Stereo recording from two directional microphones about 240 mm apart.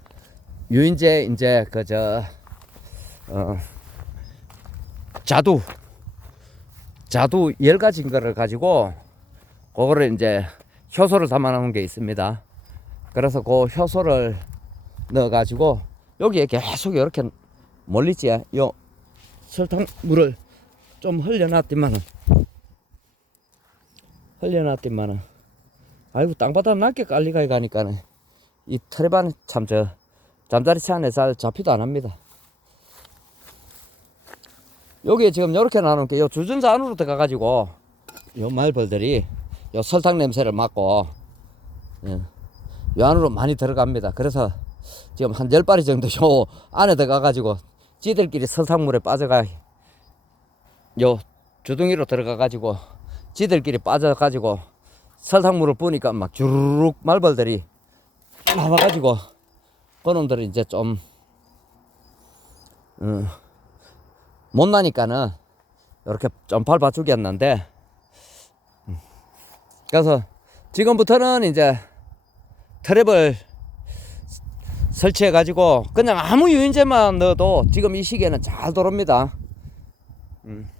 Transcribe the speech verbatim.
유인제 이제 그저 어 자두 자두 열 가지인 거를 가지고 그거를 이제 효소를 담아 놓은 게 있습니다. 그래서 그 효소를 넣어 가지고 여기에 계속 이렇게 몰리지. 요 설탕물을 좀 흘려놨더만은 흘려놨더만은 아이고 땅바닥 낮게 깔리가 가니까는 이 트레반 참 저 잠자리 차 안에 잘 잡히도 안 합니다. 여기에 지금 이렇게 나눈 게 요 주전자 안으로 들어가 가지고 요 말벌들이 요 설탕 냄새를 맡고 예, 요 안으로 많이 들어갑니다. 그래서 지금 한 열 마리 정도 요 안에 들어가 가지고 지들끼리 설탕물에 빠져가 요 주둥이로 들어가 가지고 지들끼리 빠져 가지고 설탕물을 부으니까 막 주르륵 말벌들이 나와 가지고 그놈들이 이제 좀 음, 못나니까는 이렇게 좀 밟아 죽였는데, 그래서 지금부터는 이제 트랩을 설치해 가지고 그냥 아무 유인제만 넣어도 지금 이 시기에는 잘 돌아옵니다. 음.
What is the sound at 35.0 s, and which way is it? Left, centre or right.
Speech, right.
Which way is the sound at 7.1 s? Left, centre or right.
Centre.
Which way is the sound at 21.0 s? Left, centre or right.
Right.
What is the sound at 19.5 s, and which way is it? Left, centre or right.
Speech, right.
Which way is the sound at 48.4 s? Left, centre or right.
Centre.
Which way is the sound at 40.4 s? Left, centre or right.
Right.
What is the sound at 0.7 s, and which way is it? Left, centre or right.
A man's voice, centre.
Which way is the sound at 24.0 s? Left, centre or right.
Right.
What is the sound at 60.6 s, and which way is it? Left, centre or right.
Speech, right.